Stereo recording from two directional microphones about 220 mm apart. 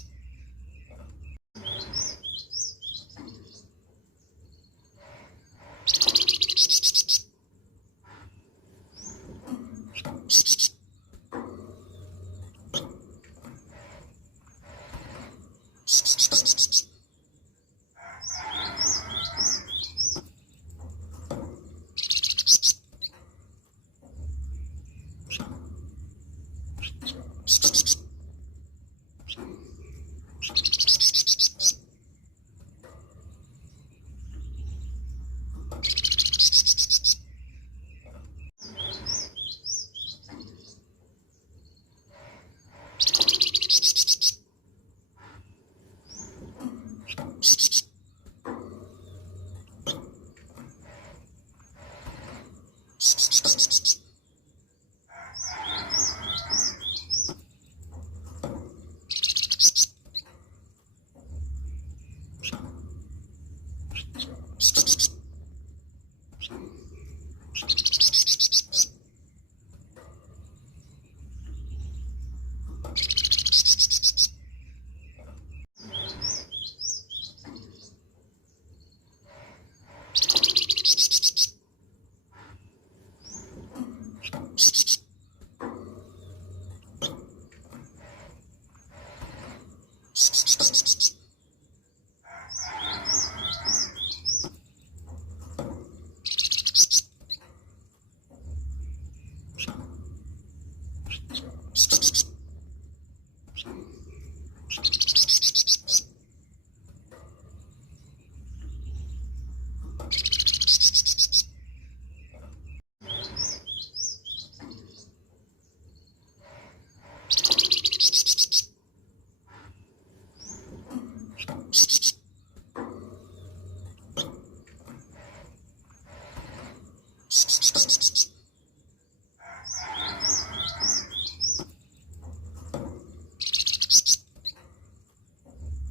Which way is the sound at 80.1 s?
5° right (ahead or behind).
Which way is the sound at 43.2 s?
5° right (ahead or behind).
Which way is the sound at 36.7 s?
10° left (ahead or behind).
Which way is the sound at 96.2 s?
15° left (ahead or behind).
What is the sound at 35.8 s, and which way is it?
Bird, 15° left (ahead or behind).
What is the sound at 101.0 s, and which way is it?
Bird, 10° left (ahead or behind).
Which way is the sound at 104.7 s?
10° left (ahead or behind).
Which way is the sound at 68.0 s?
5° left (ahead or behind).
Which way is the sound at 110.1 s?
10° left (ahead or behind).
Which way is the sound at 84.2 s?
5° left (ahead or behind).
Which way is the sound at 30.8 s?
5° left (ahead or behind).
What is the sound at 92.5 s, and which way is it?
Chirp, 40° left (ahead or behind).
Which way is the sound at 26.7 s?
10° left (ahead or behind).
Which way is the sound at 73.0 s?
15° left (ahead or behind).